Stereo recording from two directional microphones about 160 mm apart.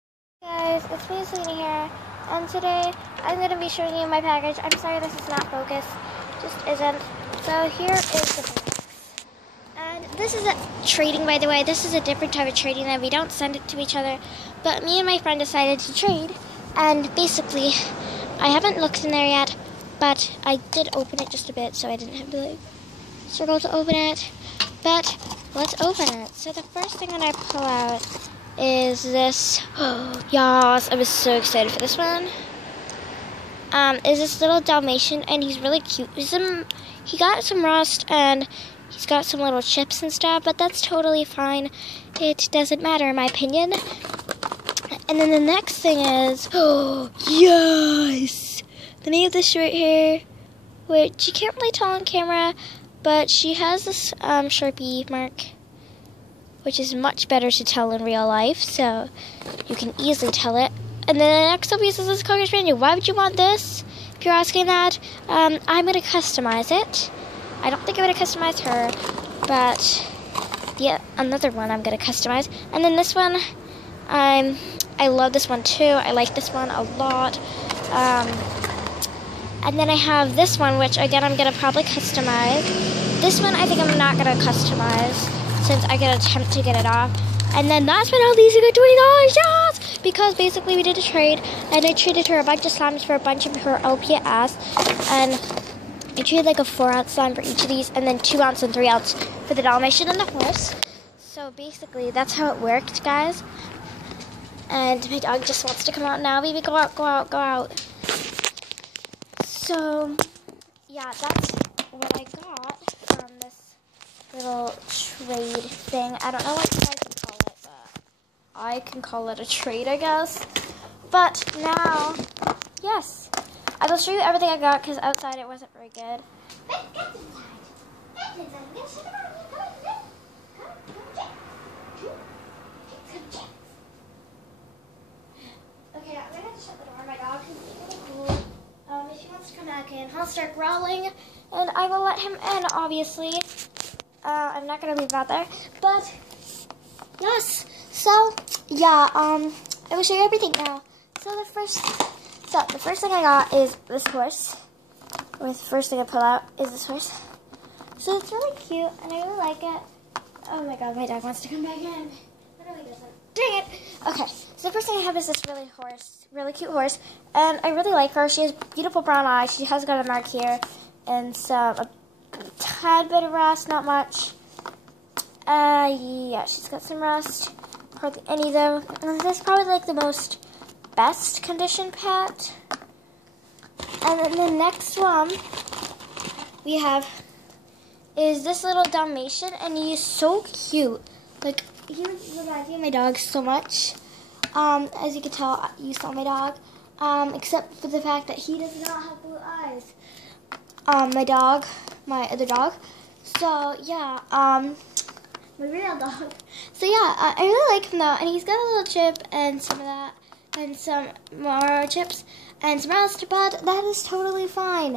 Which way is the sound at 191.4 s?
25° right (ahead or behind).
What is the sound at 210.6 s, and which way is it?
Speech, 80° right.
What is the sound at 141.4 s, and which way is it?
A woman's voice, 15° right (ahead or behind).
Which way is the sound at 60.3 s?
5° left (ahead or behind).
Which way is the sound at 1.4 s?
10° right (ahead or behind).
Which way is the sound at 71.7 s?
5° right (ahead or behind).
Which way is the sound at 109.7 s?
5° left (ahead or behind).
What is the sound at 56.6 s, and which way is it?
Speech, 5° left (ahead or behind).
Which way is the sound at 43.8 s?
25° right (ahead or behind).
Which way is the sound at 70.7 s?
5° right (ahead or behind).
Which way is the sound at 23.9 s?
5° left (ahead or behind).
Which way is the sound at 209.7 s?
30° right (ahead or behind).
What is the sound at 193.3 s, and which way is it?
A child's voice, 25° right (ahead or behind).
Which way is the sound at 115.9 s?
10° right (ahead or behind).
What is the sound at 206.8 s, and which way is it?
A child's voice, 25° right (ahead or behind).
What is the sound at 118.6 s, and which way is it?
A woman's voice, 10° left (ahead or behind).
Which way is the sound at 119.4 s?
Centre (ahead or behind).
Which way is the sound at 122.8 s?
10° right (ahead or behind).